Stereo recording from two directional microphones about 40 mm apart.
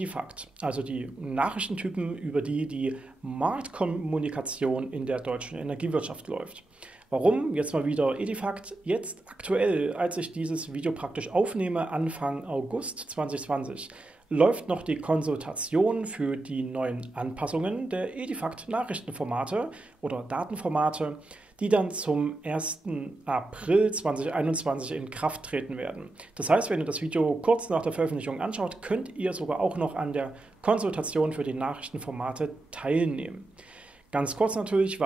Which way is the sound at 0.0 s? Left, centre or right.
Right.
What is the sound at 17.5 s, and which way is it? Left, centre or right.
Speech, right.